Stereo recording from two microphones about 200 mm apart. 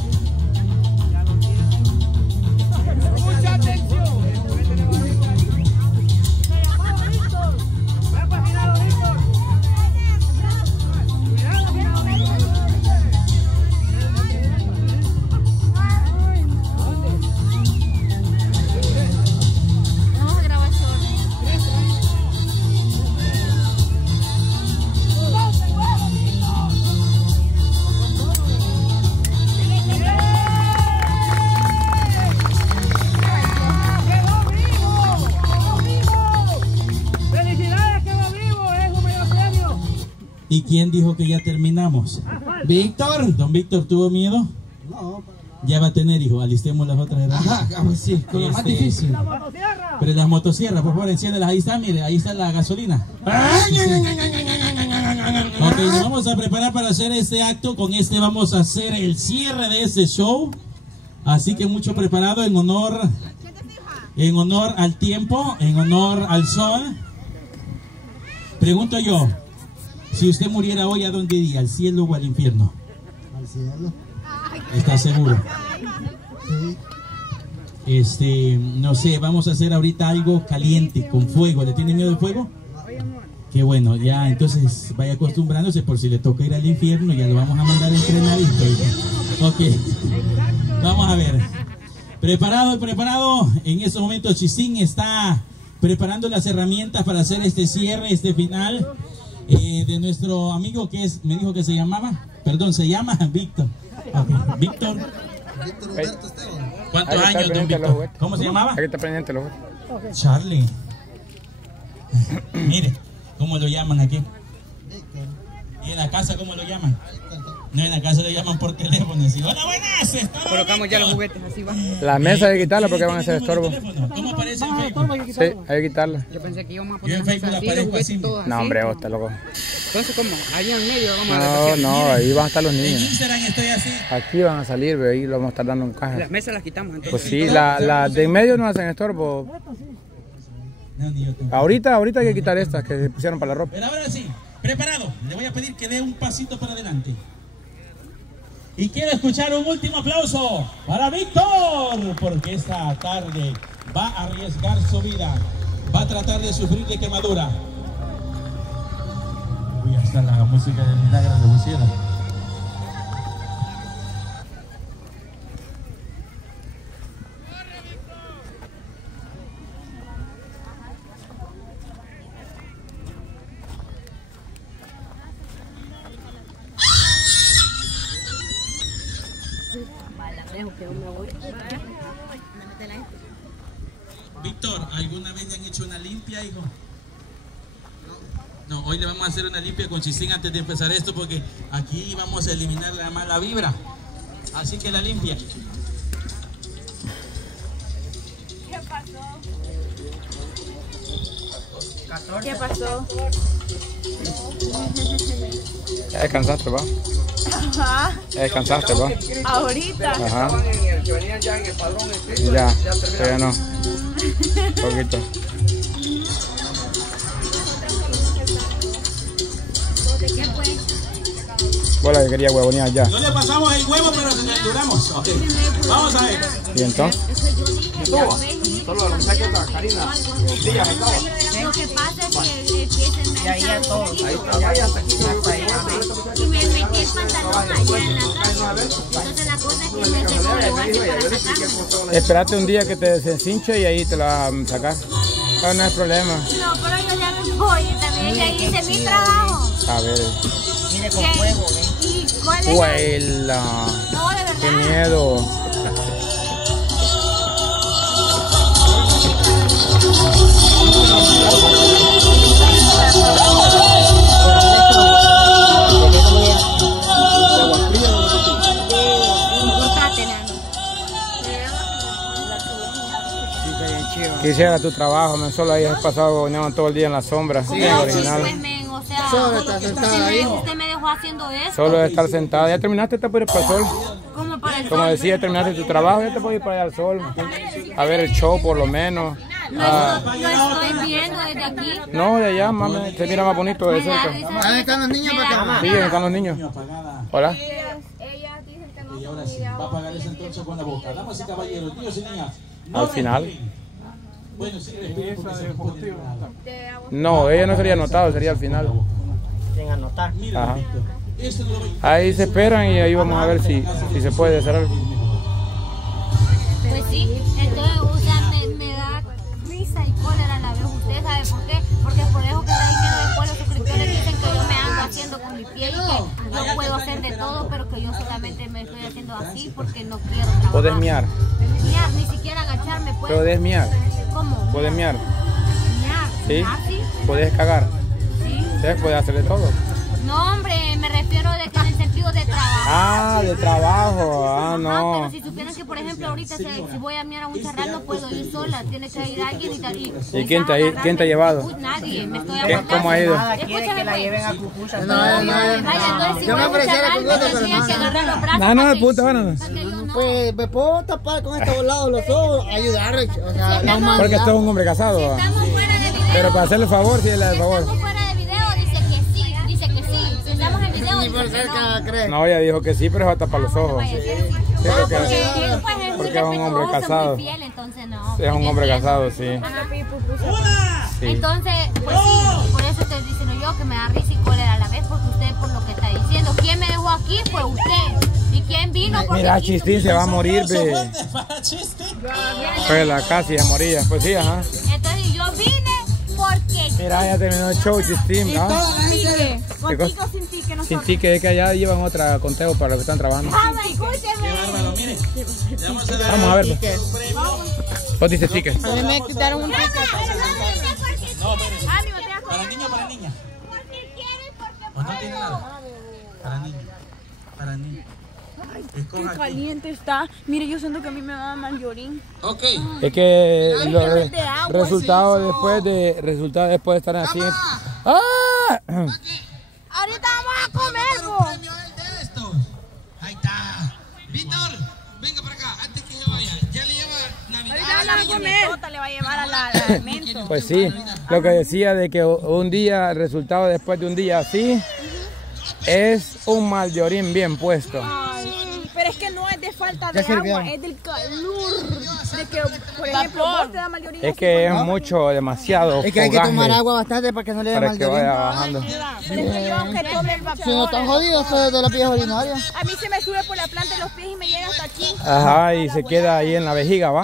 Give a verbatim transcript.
¿Y quién dijo que ya terminamos? Víctor. ¿Don Víctor tuvo miedo? No. Ya va a tener, hijo. Alistemos las otras herramientas. Ajá, sí, con este, lo más difícil. La motosierra. Pero las motosierras, por favor, enciéndelas. Ahí está, mire, ahí está la gasolina. Sí, sí. Ok, nos vamos a preparar para hacer este acto. Con este vamos a hacer el cierre de este show. Así que mucho preparado en honor, en honor al tiempo, en honor al sol. Pregunto yo. Si usted muriera hoy, ¿a dónde iría? ¿Al cielo o al infierno? Al cielo. ¿Está seguro? Sí. Este, no sé, vamos a hacer ahorita algo caliente, con fuego. ¿Le tiene miedo al fuego? Qué bueno, ya entonces vaya acostumbrándose por si le toca ir al infierno, ya lo vamos a mandar a entrenar. Ok, vamos a ver. Preparado, preparado. En estos momentos Chisín está preparando las herramientas para hacer este cierre, este final. Eh, de nuestro amigo que es, me dijo que se llamaba, perdón, se llama Víctor. Okay. Víctor. Víctor Roberto Esteban. ¿Cuántos años, don Víctor? ¿Cómo se llamaba? Aquí está pendiente los okay. Charlie. Mire, ¿cómo lo llaman aquí? Víctor. ¿Y en la casa cómo lo llaman? No, en la casa le llaman por teléfono. Y hola, buenas. Colocamos ya los juguetes, así va. La mesa hay que quitarla porque van a ser estorbo. ¿Cómo aparece en Facebook? Sí, hay que quitarla. Yo pensé que íbamos a poner. Yo en Facebook aparezco así. No, hombre, vos está loco. Entonces, ¿cómo? Ahí en medio vamos a. No, no, ahí van a estar los niños. En Instagram estoy así. Aquí van a salir, pero ahí lo vamos a estar dando en caja. Las mesas las quitamos entonces. Pues sí, las la de en medio no hacen estorbo. Ahorita, ahorita hay que quitar estas que se pusieron para la ropa. Pero ahora sí, preparado. Le voy a pedir que dé un pasito para adelante. Y quiero escuchar un último aplauso para Víctor, porque esta tarde va a arriesgar su vida, va a tratar de sufrir de quemadura. Uy, hasta la música del milagro de Luciana. Víctor, ¿alguna vez le han hecho una limpia, hijo? No, hoy le vamos a hacer una limpia con Chisín antes de empezar esto, porque aquí vamos a eliminar la mala vibra. Así que la limpia. ¿Qué pasó? ¿Qué pasó? Ya descansaste, va. Ajá. Ya descansaste, va. Ahorita. Ajá. Ya, ya no. Un poquito. Bueno, yo quería huevonear ya. No le pasamos el huevo, pero se le duramos. Okay. Vamos a ver. ¿Y entonces? Solo la muchacha Karina. Lo que pasa es que empiezan a ahí a todos. Ahí está, ahí hasta aquí. Y me metí el pantalón allá en la casa. Entonces la cosa es que no sé cómo lo hace para sacarlo. Espérate un día que te desencinche y ahí te la vas a sacar. No, no hay problema. No, pero yo ya me voy también. Ya hice mi trabajo. A ver. Mire con fuego, ¿eh? ¿Y cuál es? ¡Huela! No, de verdad. ¡Qué miedo! Quisiera tu trabajo, men, solo ahí has pasado todo el día en la sombra. Sí, no, original. Pues, men, o sea, solo estar sentada ahí. Usted me dejó haciendo eso. Solo estar sentada. ¿Ya terminaste? ¿Te puedes ir para el sol? ¿Cómo para el sol? Como decía, terminaste tu trabajo, ya te puedes ir para allá al sol. A ver el show por lo menos. No, ah. Lo estoy viendo desde aquí. No, de allá, mami, se mira más bonito de cerca. ¿Dónde están los niños? Sí, ¿dónde están los niños? Hola. Ellas dicen que no. Y ahora sí, va a pagar ese entonces con la boca. Damas y caballeros, tíos y niñas. Al final. Bueno, sí, no, ella no sería anotado, sería al final. Sin anotar. Ajá. Ahí se esperan y ahí vamos a ver si, si se puede hacer algo. Pues sí, entonces, o sea, me, me da risa y cólera a la vez. ¿Usted sabe por qué? Porque por eso que está diciendo después los suscriptores dicen que yo me ando haciendo con mi piel y que no puedo hacer de todo, pero que yo solamente me estoy haciendo así porque no quiero trabajar. ¿Puedes miar? Miar, ni siquiera agacharme puedo. ¿Puedes miar? ¿Cómo? ¿Puedes miar? ¿Miar? ¿Sí? ¿Ah, sí? ¿Puedes cagar? Sí. ¿Entonces puedes hacer de todo? No, hombre, me refiero de que en el sentido de trabajo. Ah, de trabajo, ah, no. No, pero si supieran que, por ejemplo, ahorita si, si voy a miar a un charral no puedo ir sola, tiene que ir alguien y tal. ¿Y, ¿Y quién, te, quién te ha llevado? Pues nadie, me estoy aguantando. ¿Cómo ha ido? Quiere que la lleven a Cucucha. No, no, no. Entonces si voy a un charral me tendrían que agarrar los brazos. No, no, puta, bueno. Pues me puedo tapar con estos lados los ojos, ayudarle, o sea, no más. Porque tú eres un hombre casado. Si estamos fuera de video. Pero para hacerle el favor, sí, el favor. Si estamos fuera de video, dice que sí, dice que sí. Si estamos en video, dice que no. No, ella dijo que sí, pero va a tapar los ojos. Sí, porque es un hombre casado. Es un hombre casado, sí. Entonces, pues sí, por eso estoy diciendo yo que me da risa y cólera a la vez, porque usted por lo que está diciendo. ¿Quién me dejó aquí? Fue usted. ¿Y quién vino? Mira, Chistín se va a morir, ve. Pues la casi ya moría, pues sí, ajá. Entonces yo vine porque... Mira, ya terminó el show, Chistín, ¿no? Contigo sin tique nosotros. Sin tique, es que allá llevan otra conteo para los que están trabajando. ¡Ah, escúcheme! Vamos a ver. ¿Vos dices tique? A mí me quitaron un tique. No, para niña, para niña. Porque quiere, porque no tiene nada. Para niña, para niña. Ay, qué caliente está. Mire, yo siento que a mí me va a mal llorín. Ok. Es que el re, resultado sí, después de resultado después de estar así. ¡Ah! Ahorita vamos a comer, vos. Premio de estos. Ahí está. Víctor, venga para acá antes que yo vaya. Ya le lleva Navidad. Ahorita vamos a comer. Le va a llevar al alimento. Pues sí, lo que decía de que un día, el resultado después de un día así es un mal llorín bien puesto. Pero es que no es de falta de agua, es del calor. De que, por ejemplo, vos te da mal llorín. Es que es mucho, demasiado. Es que hay que tomar agua bastante para que no le dé mal llorín. Para que vaya bajando. Pero es que yo aunque tome vapor. Si no están jodidos, esto es de la piel ordinaria. A mí se me sube por la planta de los pies y me llega hasta aquí. Ajá, y se queda ahí en la vejiga, ¿va?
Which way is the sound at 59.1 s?
35° left (ahead or behind).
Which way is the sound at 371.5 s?
65° left (ahead or behind).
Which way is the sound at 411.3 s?
45° right (ahead or behind).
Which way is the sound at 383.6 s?
10° left (ahead or behind).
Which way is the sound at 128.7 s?
5° left (ahead or behind).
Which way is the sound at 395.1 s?
5° left (ahead or behind).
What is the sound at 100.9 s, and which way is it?
A man's voice, 35° left (ahead or behind).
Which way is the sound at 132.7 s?
50° right (ahead or behind).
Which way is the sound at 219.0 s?
65° left (ahead or behind).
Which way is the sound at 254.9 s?
15° left (ahead or behind).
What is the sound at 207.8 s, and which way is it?
A woman's voice, 5° left (ahead or behind).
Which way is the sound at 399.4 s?
25° left (ahead or behind).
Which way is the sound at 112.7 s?
35° right (ahead or behind).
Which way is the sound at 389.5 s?
25° left (ahead or behind).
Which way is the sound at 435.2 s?
15° left (ahead or behind).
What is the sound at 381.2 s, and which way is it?
Speech, 10° left (ahead or behind).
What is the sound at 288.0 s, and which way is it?
A woman's voice, centre (ahead or behind).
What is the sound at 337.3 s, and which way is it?
A woman's voice, 10° left (ahead or behind).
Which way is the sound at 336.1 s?
10° left (ahead or behind).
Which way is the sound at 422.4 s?
30° right (ahead or behind).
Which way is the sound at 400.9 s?
30° left (ahead or behind).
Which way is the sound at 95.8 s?
40° left (ahead or behind).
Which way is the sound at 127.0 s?
50° right (ahead or behind).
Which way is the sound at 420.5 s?
Centre (ahead or behind).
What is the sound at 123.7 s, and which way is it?
Speech, 45° right (ahead or behind).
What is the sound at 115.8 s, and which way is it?
A man's voice, 40° right (ahead or behind).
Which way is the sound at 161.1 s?
Centre (ahead or behind).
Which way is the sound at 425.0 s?
15° right (ahead or behind).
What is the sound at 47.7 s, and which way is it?
A man's voice, 15° right (ahead or behind).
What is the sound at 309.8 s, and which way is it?
Speech, 30° left (ahead or behind).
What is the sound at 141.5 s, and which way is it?
A man's voice, 15° left (ahead or behind).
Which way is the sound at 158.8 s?
20° right (ahead or behind).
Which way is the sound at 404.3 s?
60° right (ahead or behind).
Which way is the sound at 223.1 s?
65° left (ahead or behind).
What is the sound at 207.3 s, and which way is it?
Music, 20° left (ahead or behind).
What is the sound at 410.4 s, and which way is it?
Music, 55° left (ahead or behind).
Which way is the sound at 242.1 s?
5° left (ahead or behind).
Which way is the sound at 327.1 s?
10° left (ahead or behind).